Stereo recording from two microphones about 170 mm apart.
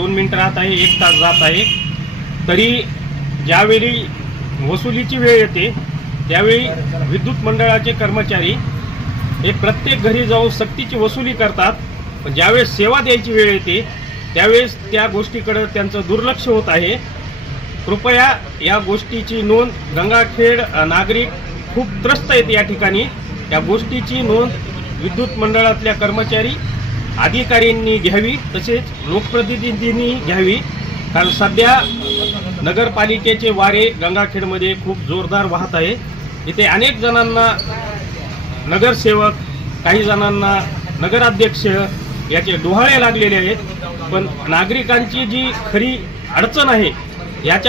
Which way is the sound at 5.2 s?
35° left (ahead or behind).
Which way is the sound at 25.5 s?
35° left (ahead or behind).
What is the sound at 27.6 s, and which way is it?
A man's voice, 35° left (ahead or behind).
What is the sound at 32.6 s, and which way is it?
A man's voice, 35° left (ahead or behind).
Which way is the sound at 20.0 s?
35° left (ahead or behind).